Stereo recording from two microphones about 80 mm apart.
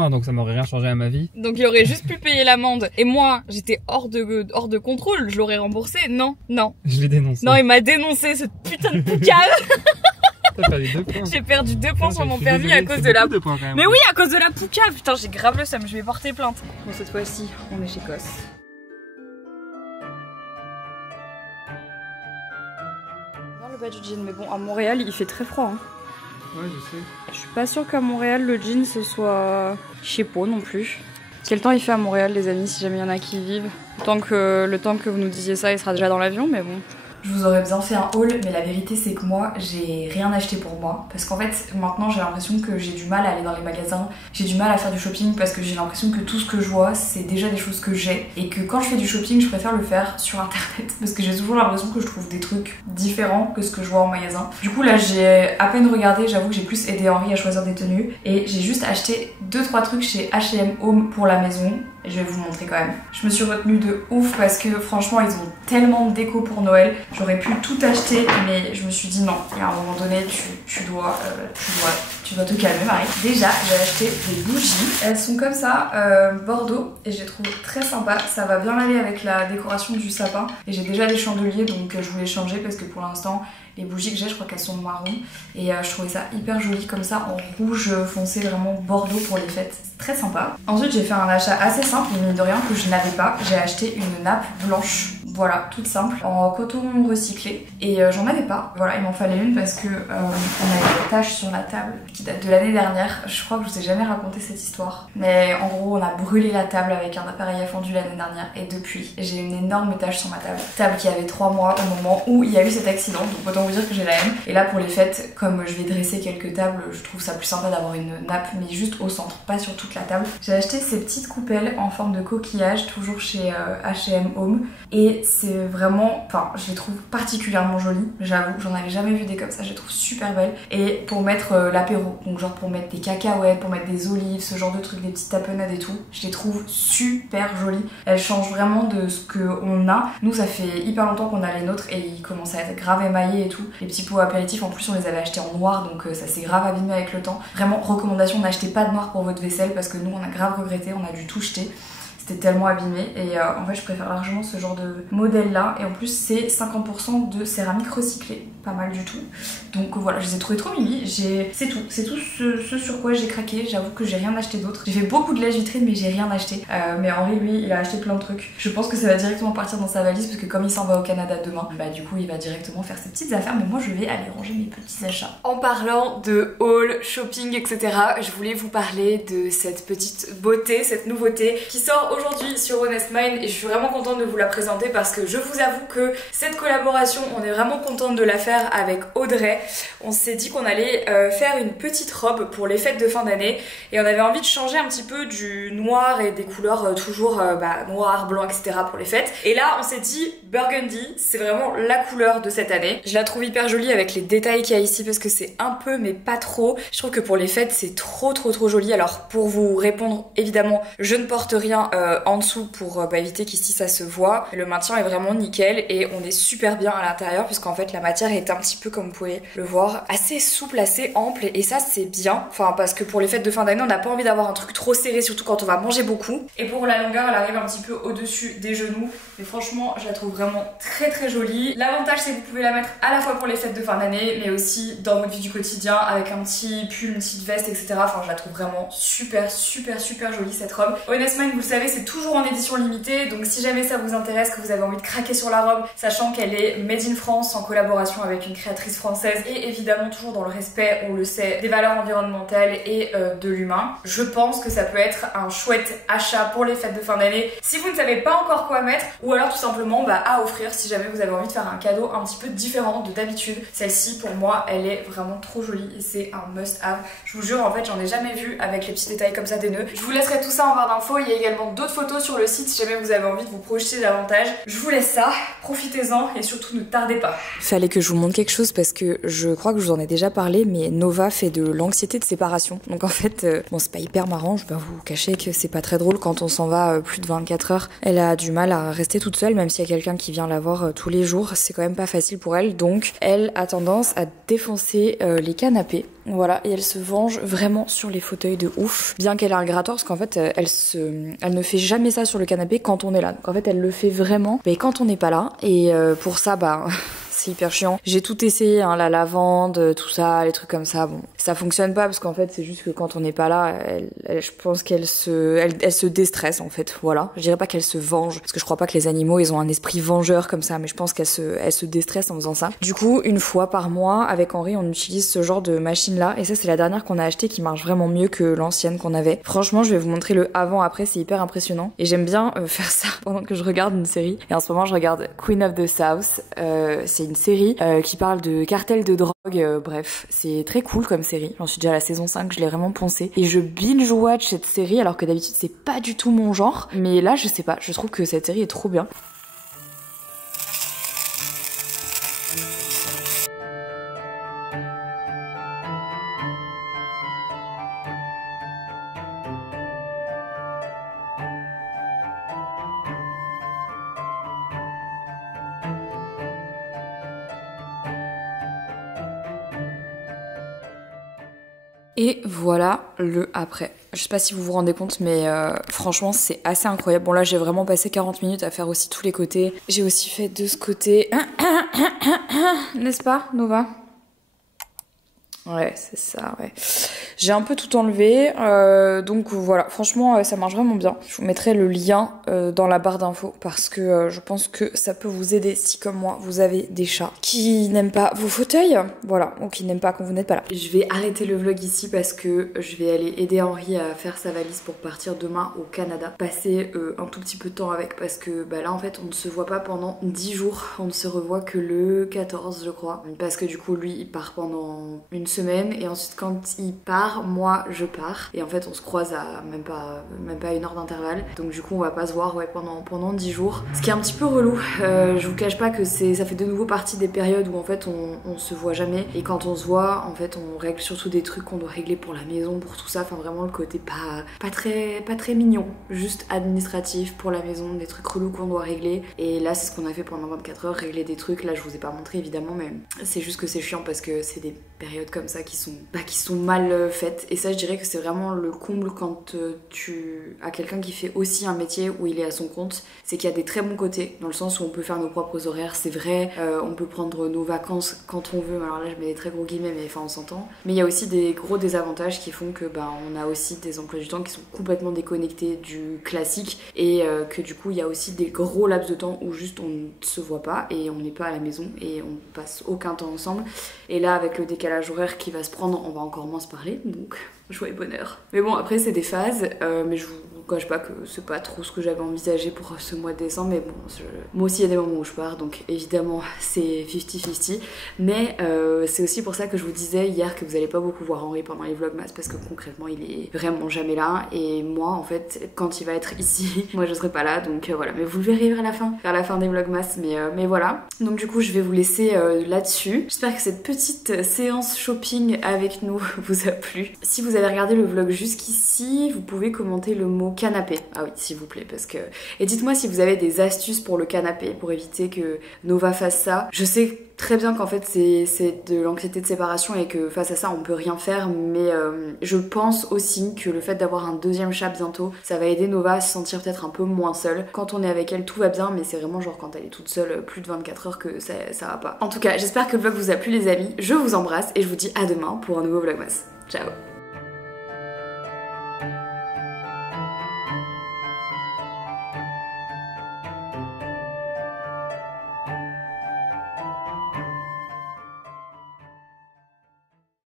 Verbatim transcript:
Donc ça m'aurait rien changé à ma vie. Donc il aurait juste pu payer l'amende. Et moi, j'étais hors de, hors de contrôle. Je l'aurais remboursé. Non, non. Je l'ai dénoncé. Non, il m'a dénoncé, ce putain de poucave. T'as perdu deux points. J'ai perdu deux points sur mon permis désolé, à cause de la... De points, quand même. Mais oui, à cause de la poucave. Putain, j'ai grave le seum. Je vais porter plainte. Bon, cette fois-ci, on est chez Cos. J'adore le bas du jean. Mais bon, à Montréal, il fait très froid. Hein. Ouais, je sais. Je suis pas sûre qu'à Montréal, le jean, ce soit chez Pau non plus. Quel temps il fait à Montréal, les amis, si jamais il y en a qui y vivent. Le temps que, le temps que vous nous disiez ça, il sera déjà dans l'avion, mais bon. Je vous aurais bien fait un haul, mais la vérité c'est que moi j'ai rien acheté pour moi parce qu'en fait maintenant j'ai l'impression que j'ai du mal à aller dans les magasins, j'ai du mal à faire du shopping parce que j'ai l'impression que tout ce que je vois c'est déjà des choses que j'ai et que quand je fais du shopping je préfère le faire sur internet parce que j'ai toujours l'impression que je trouve des trucs différents que ce que je vois en magasin. Du coup là j'ai à peine regardé, j'avoue que j'ai plus aidé Henri à choisir des tenues et j'ai juste acheté deux trois trucs chez H et M Home pour la maison. Et je vais vous montrer quand même. Je me suis retenue de ouf parce que franchement ils ont tellement de déco pour Noël. J'aurais pu tout acheter mais je me suis dit non. Et à un moment donné tu, tu, dois, euh, tu, dois, tu dois te calmer Marie. Déjà j'ai acheté des bougies. Elles sont comme ça, euh, bordeaux. Et je les trouve très sympas. Ça va bien aller avec la décoration du sapin. Et j'ai déjà des chandeliers donc je voulais changer parce que pour l'instant les bougies que j'ai je crois qu'elles sont marron. Et euh, je trouvais ça hyper joli comme ça en rouge foncé vraiment bordeaux pour les fêtes. C'est très sympa. Ensuite j'ai fait un achat assez simple mais de rien que je n'avais pas. J'ai acheté une nappe blanche. Voilà, toute simple, en coton recyclé. Et euh, j'en avais pas. Voilà, il m'en fallait une parce que euh, on a une tache sur la table qui date de l'année dernière. Je crois que je vous ai jamais raconté cette histoire. Mais en gros, on a brûlé la table avec un appareil à fondu l'année dernière. Et depuis, j'ai une énorme tache sur ma table. Table qui avait trois mois au moment où il y a eu cet accident. Donc autant vous dire que j'ai la haine. Et là, pour les fêtes, comme je vais dresser quelques tables, je trouve ça plus sympa d'avoir une nappe, mais juste au centre, pas sur toute la table. J'ai acheté ces petites coupelles en forme de coquillage, toujours chez euh, H et M Home. Et c'est vraiment, enfin je les trouve particulièrement jolies, j'avoue, j'en avais jamais vu des comme ça, je les trouve super belles. Et pour mettre euh, l'apéro, donc genre pour mettre des cacahuètes, pour mettre des olives, ce genre de trucs, des petites tapenades et tout, je les trouve super jolies. Elles changent vraiment de ce qu'on a. Nous ça fait hyper longtemps qu'on a les nôtres et ils commencent à être grave émaillés et tout. Les petits pots apéritifs en plus on les avait achetés en noir donc euh, ça s'est grave abîmé avec le temps. Vraiment recommandation, n'achetez pas de noir pour votre vaisselle parce que nous on a grave regretté, on a dû tout jeter. C'était tellement abîmé et euh, en fait je préfère largement ce genre de modèle là et en plus c'est cinquante pour cent de céramique recyclée, pas mal du tout. Donc voilà, je les ai trouvés trop mimi, c'est tout, c'est tout ce, ce sur quoi j'ai craqué. J'avoue que j'ai rien acheté d'autre. J'ai fait beaucoup de lèche vitrine mais j'ai rien acheté. Euh, mais Henri lui il a acheté plein de trucs. Je pense que ça va directement partir dans sa valise parce que comme il s'en va au Canada demain, bah du coup il va directement faire ses petites affaires. Mais moi je vais aller ranger mes petits achats. En parlant de haul, shopping, et cetera, je voulais vous parler de cette petite beauté, cette nouveauté qui sort aujourd'hui sur Honest Mind et je suis vraiment contente de vous la présenter parce que je vous avoue que cette collaboration on est vraiment contente de la faire avec Audrey. On s'est dit qu'on allait euh, faire une petite robe pour les fêtes de fin d'année et on avait envie de changer un petit peu du noir et des couleurs euh, toujours euh, bah, noir, blanc, et cetera pour les fêtes. Et là on s'est dit burgundy, c'est vraiment la couleur de cette année. Je la trouve hyper jolie avec les détails qu'il y a ici parce que c'est un peu mais pas trop. Je trouve que pour les fêtes c'est trop trop trop joli. Alors pour vous répondre évidemment je ne porte rien euh, en dessous pour bah, éviter qu'ici ça se voit. Le maintien est vraiment nickel et on est super bien à l'intérieur puisqu'en fait la matière est un petit peu comme vous pouvez le voir assez souple, assez ample et ça c'est bien. Enfin parce que pour les fêtes de fin d'année on n'a pas envie d'avoir un truc trop serré surtout quand on va manger beaucoup. Et pour la longueur elle arrive un petit peu au dessus des genoux mais franchement je la trouve vraiment très très jolie. L'avantage c'est que vous pouvez la mettre à la fois pour les fêtes de fin d'année mais aussi dans votre vie du quotidien avec un petit pull, une petite veste, et cetera. Enfin je la trouve vraiment super super super jolie cette robe. Honest Mind vous le savez c'est toujours en édition limitée donc si jamais ça vous intéresse, que vous avez envie de craquer sur la robe sachant qu'elle est made in France en collaboration avec une créatrice française et évidemment toujours dans le respect, on le sait, des valeurs environnementales et euh, de l'humain, je pense que ça peut être un chouette achat pour les fêtes de fin d'année si vous ne savez pas encore quoi mettre ou alors tout simplement bah, à offrir si jamais vous avez envie de faire un cadeau un petit peu différent de d'habitude. Celle-ci pour moi elle est vraiment trop jolie et c'est un must have. Je vous jure en fait j'en ai jamais vu avec les petits détails comme ça des nœuds. Je vous laisserai tout ça en barre d'infos, il y a également d'autres photos sur le site si jamais vous avez envie de vous projeter davantage. Je vous laisse ça, profitez-en et Surtout ne tardez pas. Fallait que je vous montre quelque chose parce que je crois que je vous en ai déjà parlé, mais Nova fait de l'anxiété de séparation. Donc en fait, euh, bon c'est pas hyper marrant, je vais pas vous cacher que c'est pas très drôle quand on s'en va euh, plus de vingt-quatre heures. Elle a du mal à rester toute seule, même s'il y a quelqu'un qui vient la voir euh, tous les jours, c'est quand même pas facile pour elle. Donc elle a tendance à défoncer euh, les canapés. Voilà, et elle se venge vraiment sur les fauteuils de ouf. Bien qu'elle ait un grattoir, parce qu'en fait, elle, se, elle ne fait jamais ça sur le canapé quand on est là. Donc en fait, elle le fait vraiment mais quand on n'est pas là. Et euh, pour ça, bah... c'est hyper chiant. J'ai tout essayé, hein, la lavande, tout ça, les trucs comme ça. Bon, ça fonctionne pas parce qu'en fait, c'est juste que quand on n'est pas là, elle, elle, je pense qu'elle se, elle, elle se déstresse en fait. Voilà. Je dirais pas qu'elle se venge parce que je crois pas que les animaux ils ont un esprit vengeur comme ça, mais je pense qu'elle se, elle se déstresse en faisant ça. Du coup, une fois par mois, avec Henri, on utilise ce genre de machine là, et ça c'est la dernière qu'on a achetée qui marche vraiment mieux que l'ancienne qu'on avait. Franchement, je vais vous montrer le avant-après, c'est hyper impressionnant. Et j'aime bien euh, faire ça pendant que je regarde une série. Et en ce moment, je regarde Queen of the South. Euh, c'est une série euh, qui parle de cartel de drogue, euh, bref, c'est très cool comme série. J'en suis déjà à la saison cinq, je l'ai vraiment poncé. Et je binge-watch cette série alors que d'habitude c'est pas du tout mon genre. Mais là, je sais pas, je trouve que cette série est trop bien. Et voilà le après. Je sais pas si vous vous rendez compte, mais euh, franchement c'est assez incroyable. Bon là j'ai vraiment passé quarante minutes à faire aussi tous les côtés. J'ai aussi fait de ce côté. N'est-ce pas Nova? Ouais, c'est ça, ouais. J'ai un peu tout enlevé, euh, donc voilà, franchement ça marche vraiment bien. Je vous mettrai le lien euh, dans la barre d'infos parce que euh, je pense que ça peut vous aider si comme moi vous avez des chats qui n'aiment pas vos fauteuils, voilà, ou qui n'aiment pas quand vous n'êtes pas là. Je vais arrêter le vlog ici parce que je vais aller aider Henri à faire sa valise pour partir demain au Canada. Passer euh, un tout petit peu de temps avec parce que bah, là en fait on ne se voit pas pendant dix jours, on ne se revoit que le quatorze je crois. Parce que du coup lui il part pendant une semaine et ensuite quand il part, moi je pars et en fait on se croise à même pas, même pas une heure d'intervalle, donc du coup on va pas se voir ouais, pendant, pendant dix jours, ce qui est un petit peu relou. Euh, je vous cache pas que c'est, ça fait de nouveau partie des périodes où en fait on, on se voit jamais et quand on se voit en fait on règle surtout des trucs qu'on doit régler pour la maison, pour tout ça, enfin vraiment le côté pas, pas, très, pas très mignon, juste administratif pour la maison, des trucs relous qu'on doit régler. Et là c'est ce qu'on a fait pendant vingt-quatre heures, régler des trucs. Là je vous ai pas montré évidemment, mais c'est juste que c'est chiant parce que c'est des périodes comme ça qui sont, bah, qui sont mal faites. Et ça je dirais que c'est vraiment le comble quand euh, tu as quelqu'un qui fait aussi un métier où il est à son compte, c'est qu'il y a des très bons côtés dans le sens où on peut faire nos propres horaires, c'est vrai, euh, on peut prendre nos vacances quand on veut, alors là je mets des très gros guillemets mais enfin on s'entend, mais il y a aussi des gros désavantages qui font que bah, on a aussi des emplois du temps qui sont complètement déconnectés du classique et euh, que du coup il y a aussi des gros laps de temps où juste on ne se voit pas et on n'est pas à la maison et on passe aucun temps ensemble. Et là avec le décalage horaire qui va se prendre, on va encore moins se parler, donc joie et bonheur. Mais bon après c'est des phases, euh, mais je vous cache pas que c'est pas trop ce que j'avais envisagé pour ce mois de décembre, mais bon je... moi aussi il y a des moments où je pars, donc évidemment c'est cinquante cinquante, mais euh, c'est aussi pour ça que je vous disais hier que vous allez pas beaucoup voir Henri pendant les vlogmas parce que concrètement il est vraiment jamais là et moi en fait quand il va être ici moi je serai pas là, donc euh, voilà, mais vous le verrez vers la fin vers la fin des vlogmas, mais, euh, mais voilà, donc du coup je vais vous laisser euh, là-dessus. J'espère que cette petite séance shopping avec nous vous a plu. Si vous avez regardé le vlog jusqu'ici, vous pouvez commenter le mot canapé, ah oui s'il vous plaît, parce que et dites-moi si vous avez des astuces pour le canapé pour éviter que Nova fasse ça. Je sais très bien qu'en fait c'est de l'anxiété de séparation et que face à ça on peut rien faire, mais euh, je pense aussi que le fait d'avoir un deuxième chat bientôt, ça va aider Nova à se sentir peut-être un peu moins seule. Quand on est avec elle tout va bien, mais c'est vraiment genre quand elle est toute seule plus de vingt-quatre heures que ça, ça va pas. En tout cas j'espère que le vlog vous a plu les amis, je vous embrasse et je vous dis à demain pour un nouveau vlogmas. Ciao.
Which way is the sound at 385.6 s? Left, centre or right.
Centre.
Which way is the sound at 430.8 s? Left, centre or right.
Centre.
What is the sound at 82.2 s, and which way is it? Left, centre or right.
A woman's voice, centre.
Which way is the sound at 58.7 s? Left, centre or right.
Centre.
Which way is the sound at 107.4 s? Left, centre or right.
Centre.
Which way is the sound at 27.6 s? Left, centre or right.
Left.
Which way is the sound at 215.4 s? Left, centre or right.
Centre.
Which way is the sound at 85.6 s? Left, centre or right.
Centre.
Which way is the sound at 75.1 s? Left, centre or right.
Centre.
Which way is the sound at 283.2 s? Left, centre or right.
Centre.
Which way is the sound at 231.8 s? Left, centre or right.
Centre.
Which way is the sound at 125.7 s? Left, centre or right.
Centre.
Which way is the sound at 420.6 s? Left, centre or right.
Centre.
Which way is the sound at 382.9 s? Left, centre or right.
Centre.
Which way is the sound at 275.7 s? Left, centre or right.
Centre.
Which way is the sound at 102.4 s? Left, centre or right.
Centre.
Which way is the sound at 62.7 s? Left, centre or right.
Centre.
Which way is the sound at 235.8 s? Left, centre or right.
Centre.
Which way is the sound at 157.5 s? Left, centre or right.
Centre.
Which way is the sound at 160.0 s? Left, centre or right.
Centre.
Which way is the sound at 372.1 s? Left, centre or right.
Centre.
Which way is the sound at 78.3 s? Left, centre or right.
Centre.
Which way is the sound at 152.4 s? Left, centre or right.
Centre.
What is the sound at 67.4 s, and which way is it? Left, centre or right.
Speech, centre.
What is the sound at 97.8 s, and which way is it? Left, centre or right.
A woman's voice, centre.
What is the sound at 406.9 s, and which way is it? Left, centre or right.
A woman's voice, centre.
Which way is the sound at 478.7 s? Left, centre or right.
Centre.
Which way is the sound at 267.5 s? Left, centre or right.
Centre.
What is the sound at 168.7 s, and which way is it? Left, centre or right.
Speech, centre.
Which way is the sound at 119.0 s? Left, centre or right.
Centre.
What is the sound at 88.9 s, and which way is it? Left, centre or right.
A woman's voice, centre.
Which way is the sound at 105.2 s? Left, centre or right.
Centre.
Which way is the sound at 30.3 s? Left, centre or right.
Centre.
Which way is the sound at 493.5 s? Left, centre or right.
Centre.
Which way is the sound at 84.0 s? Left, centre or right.
Centre.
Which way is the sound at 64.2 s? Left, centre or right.
Centre.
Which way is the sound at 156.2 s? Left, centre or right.
Centre.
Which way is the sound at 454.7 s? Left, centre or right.
Centre.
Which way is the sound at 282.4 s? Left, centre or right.
Centre.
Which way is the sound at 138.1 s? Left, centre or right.
Centre.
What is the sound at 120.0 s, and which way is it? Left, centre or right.
Speech, centre.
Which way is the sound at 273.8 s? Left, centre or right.
Centre.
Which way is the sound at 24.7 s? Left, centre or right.
Centre.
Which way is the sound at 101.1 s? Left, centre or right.
Centre.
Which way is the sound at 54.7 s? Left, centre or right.
Centre.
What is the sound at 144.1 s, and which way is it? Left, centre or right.
Speech, centre.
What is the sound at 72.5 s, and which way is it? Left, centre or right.
A woman's voice, centre.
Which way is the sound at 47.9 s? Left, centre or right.
Centre.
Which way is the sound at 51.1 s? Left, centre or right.
Centre.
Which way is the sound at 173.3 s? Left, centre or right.
Centre.